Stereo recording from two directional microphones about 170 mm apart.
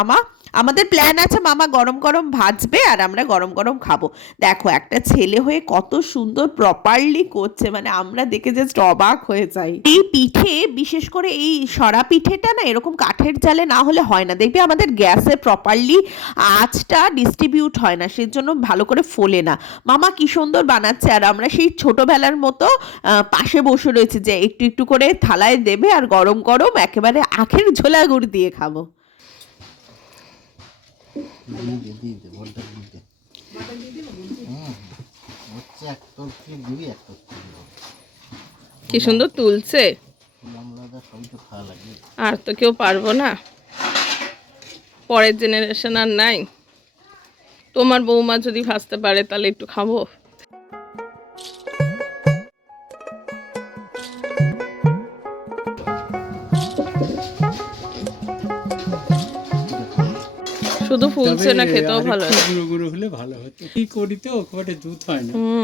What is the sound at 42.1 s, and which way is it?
Speech, 5° right (ahead or behind).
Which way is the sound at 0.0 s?
45° left (ahead or behind).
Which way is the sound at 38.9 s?
5° right (ahead or behind).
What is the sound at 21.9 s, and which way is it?
Speech, 50° left (ahead or behind).